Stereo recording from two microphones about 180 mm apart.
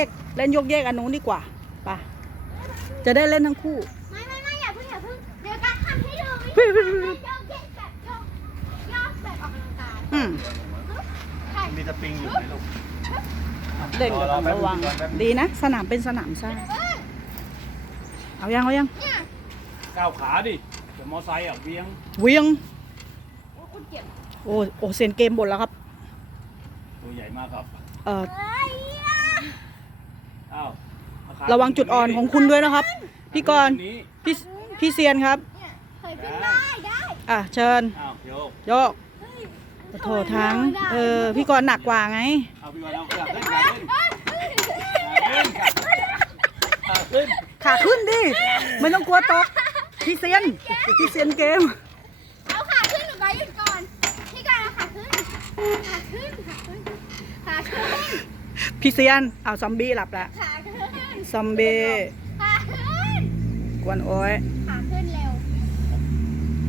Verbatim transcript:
เล่นยกแยกอันนู้นดีกว่าป่ะจะได้เล่นทั้งคู่ไม่ไม่ไม่อย่าเพิ่งอย่าเพิ่งเดี๋ยวการทำให้ดูวิธีการเล่นยกแยกแบบยกยกแบบออกกำลังกายอืมมีสปริงอยู่ไหมลูกเล่นกับระวังดีนะสนามเป็นสนามซ่าเอายังเอายังก้าวขาดิเดี๋ยวมอไซค์อ่ะเวียงเวียงโอ้โอ้เซนเกมหมดแล้วครับตัวใหญ่มากครับเออระวังจุดอ่อนของคุณด้วยนะครับพี่กรณ์พี่พี่เซียนครับอ่ะเชิญโยกโถทั้งเออพี่กรณ์หนักกว่าไงขาขึ้นดิไม่ต้องกลัวตกพี่เซียนพี่เซียนเกมเอาขาขึ้นหรือไว้หยุดก่อนพี่กรณ์เอาขาขึ้นขาขึ้นขาขึ้นขาขึ้นพี่เซียนเอาซอมบี้หลับแล้วซอมบี้ขาขึ้นกวนโอ้ยขาขึ้นเร็ว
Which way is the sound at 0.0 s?
5° left (ahead or behind).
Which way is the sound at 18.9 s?
20° left (ahead or behind).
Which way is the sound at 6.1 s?
10° left (ahead or behind).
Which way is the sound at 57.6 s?
10° left (ahead or behind).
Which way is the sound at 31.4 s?
Centre (ahead or behind).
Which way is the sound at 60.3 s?
25° right (ahead or behind).